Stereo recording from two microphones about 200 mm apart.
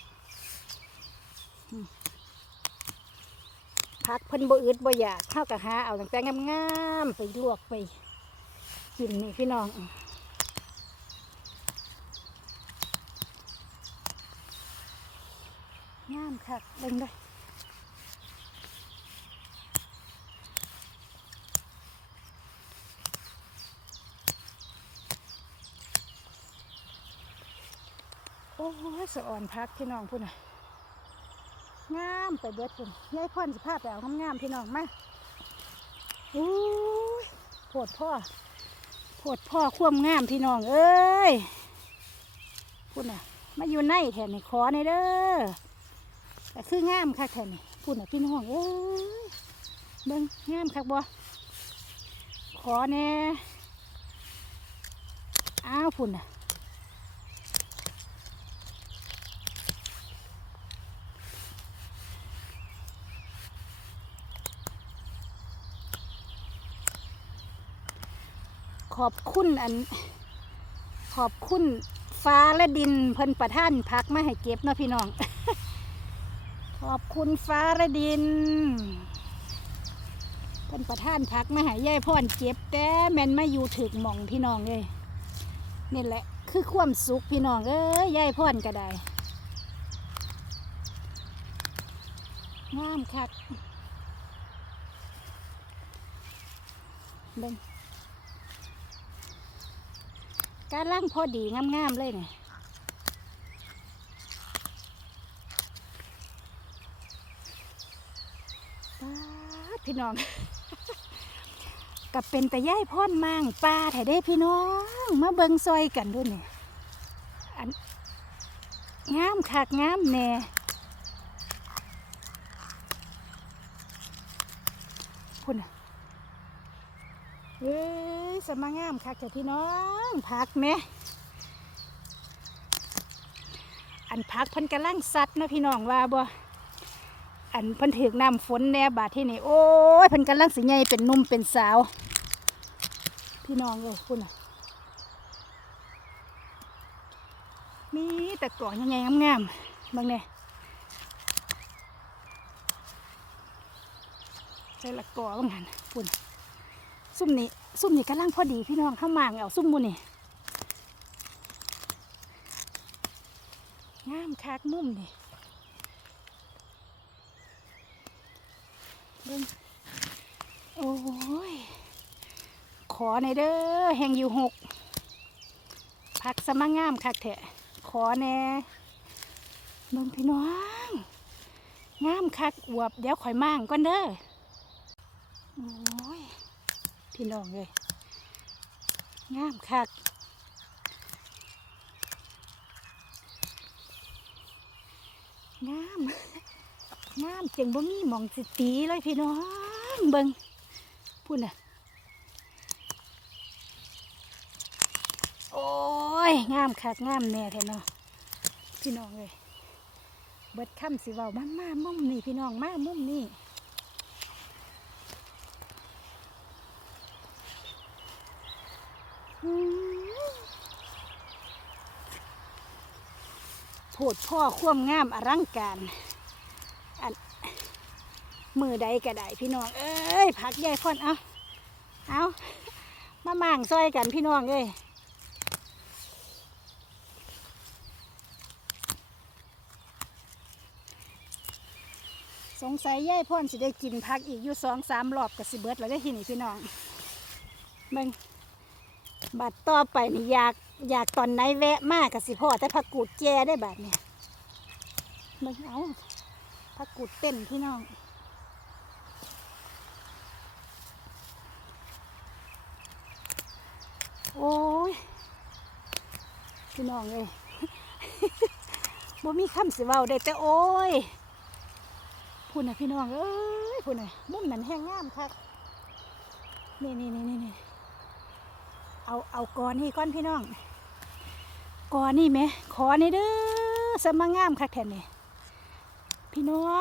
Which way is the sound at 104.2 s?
20° left (ahead or behind).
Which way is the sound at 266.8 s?
20° left (ahead or behind).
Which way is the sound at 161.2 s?
10° left (ahead or behind).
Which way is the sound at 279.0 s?
15° left (ahead or behind).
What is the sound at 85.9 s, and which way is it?
Speech, 25° left (ahead or behind).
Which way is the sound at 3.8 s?
10° left (ahead or behind).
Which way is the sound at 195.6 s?
10° left (ahead or behind).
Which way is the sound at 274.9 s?
20° left (ahead or behind).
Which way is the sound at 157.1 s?
10° left (ahead or behind).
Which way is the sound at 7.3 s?
30° left (ahead or behind).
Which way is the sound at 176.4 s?
Centre (ahead or behind).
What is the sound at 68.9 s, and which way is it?
Speech, 15° left (ahead or behind).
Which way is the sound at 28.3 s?
5° left (ahead or behind).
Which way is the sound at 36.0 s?
20° left (ahead or behind).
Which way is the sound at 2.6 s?
10° left (ahead or behind).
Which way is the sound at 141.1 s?
15° left (ahead or behind).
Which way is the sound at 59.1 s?
20° left (ahead or behind).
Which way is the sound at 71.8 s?
15° left (ahead or behind).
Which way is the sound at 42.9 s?
10° left (ahead or behind).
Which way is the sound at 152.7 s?
5° left (ahead or behind).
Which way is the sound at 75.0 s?
5° left (ahead or behind).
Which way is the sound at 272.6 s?
Centre (ahead or behind).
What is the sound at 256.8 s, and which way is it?
Speech, 20° left (ahead or behind).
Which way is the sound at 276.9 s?
25° left (ahead or behind).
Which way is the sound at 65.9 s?
10° left (ahead or behind).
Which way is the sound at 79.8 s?
15° left (ahead or behind).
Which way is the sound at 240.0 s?
10° left (ahead or behind).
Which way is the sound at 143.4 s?
25° left (ahead or behind).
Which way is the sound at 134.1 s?
Centre (ahead or behind).